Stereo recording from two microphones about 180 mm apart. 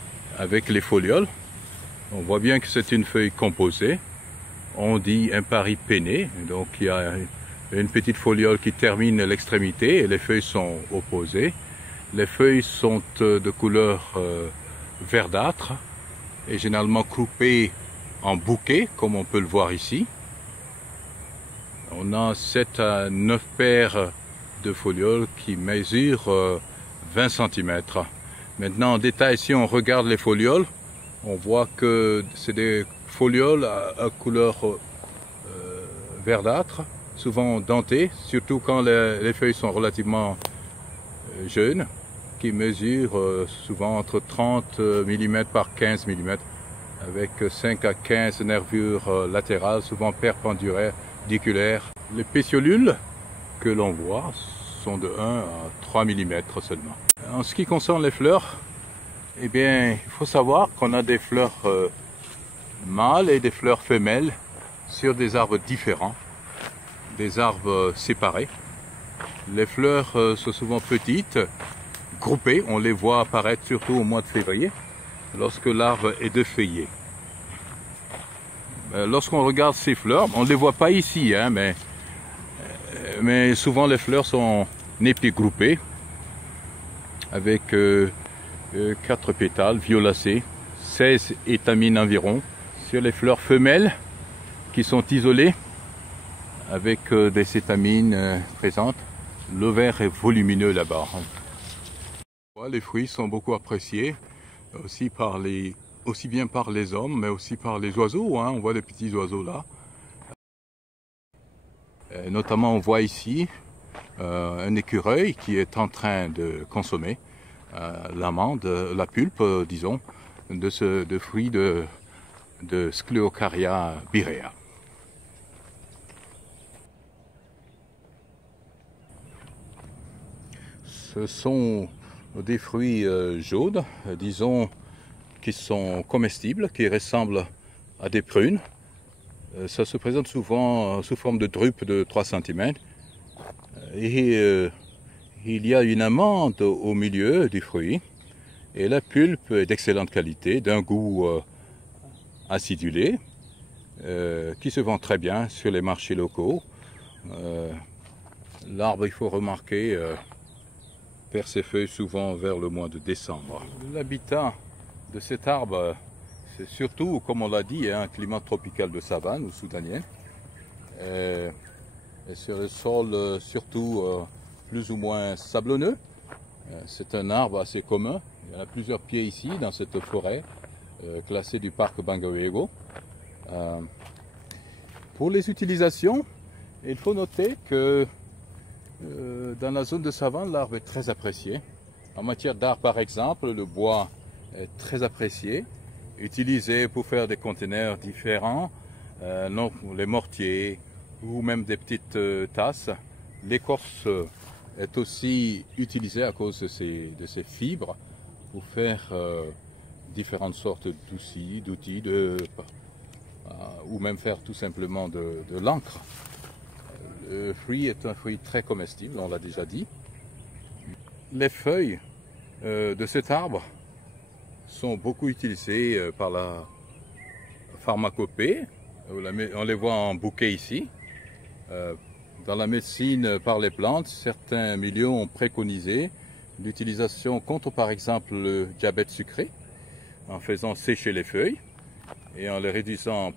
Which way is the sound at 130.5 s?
5° right (ahead or behind).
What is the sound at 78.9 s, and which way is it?
Speech, 10° right (ahead or behind).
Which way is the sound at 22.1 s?
5° right (ahead or behind).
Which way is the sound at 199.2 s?
15° left (ahead or behind).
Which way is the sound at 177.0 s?
25° left (ahead or behind).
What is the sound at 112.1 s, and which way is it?
Speech, 5° left (ahead or behind).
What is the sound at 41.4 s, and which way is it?
Speech, centre (ahead or behind).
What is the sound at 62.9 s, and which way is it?
Speech, 5° right (ahead or behind).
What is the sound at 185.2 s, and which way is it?
Speech, 20° left (ahead or behind).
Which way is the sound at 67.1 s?
5° left (ahead or behind).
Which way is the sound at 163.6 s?
10° left (ahead or behind).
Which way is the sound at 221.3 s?
15° left (ahead or behind).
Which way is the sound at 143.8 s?
Centre (ahead or behind).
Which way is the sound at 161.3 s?
Centre (ahead or behind).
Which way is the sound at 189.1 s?
15° left (ahead or behind).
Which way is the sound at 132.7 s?
Centre (ahead or behind).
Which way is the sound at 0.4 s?
Centre (ahead or behind).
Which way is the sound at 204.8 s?
20° left (ahead or behind).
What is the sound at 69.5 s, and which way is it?
Speech, 5° left (ahead or behind).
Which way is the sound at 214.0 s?
25° left (ahead or behind).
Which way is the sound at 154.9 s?
Centre (ahead or behind).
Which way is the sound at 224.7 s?
15° left (ahead or behind).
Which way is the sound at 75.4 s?
5° left (ahead or behind).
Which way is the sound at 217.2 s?
25° left (ahead or behind).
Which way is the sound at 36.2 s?
Centre (ahead or behind).